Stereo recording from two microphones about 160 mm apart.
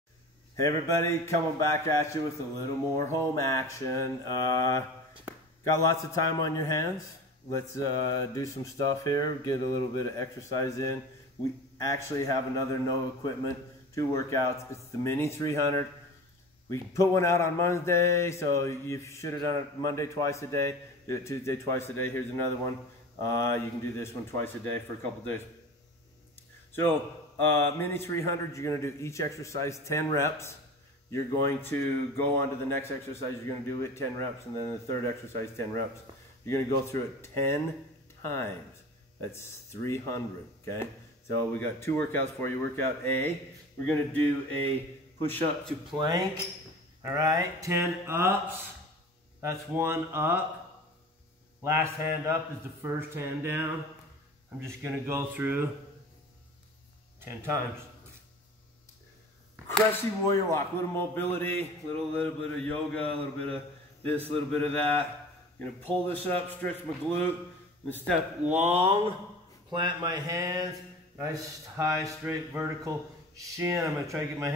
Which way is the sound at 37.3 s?
15° left (ahead or behind).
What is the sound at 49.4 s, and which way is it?
Mantra, 15° right (ahead or behind).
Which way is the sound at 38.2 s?
15° left (ahead or behind).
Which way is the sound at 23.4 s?
15° left (ahead or behind).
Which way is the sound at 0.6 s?
20° left (ahead or behind).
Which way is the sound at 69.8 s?
25° right (ahead or behind).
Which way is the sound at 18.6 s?
15° left (ahead or behind).